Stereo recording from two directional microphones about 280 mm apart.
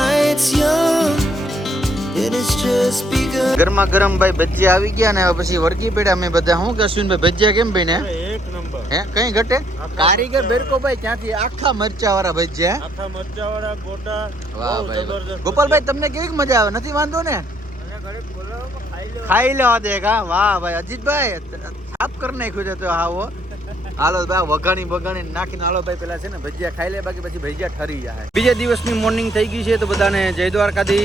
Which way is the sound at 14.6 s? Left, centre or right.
Centre.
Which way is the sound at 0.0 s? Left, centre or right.
Centre.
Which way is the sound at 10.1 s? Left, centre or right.
Right.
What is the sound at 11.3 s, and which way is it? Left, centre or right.
Speech, right.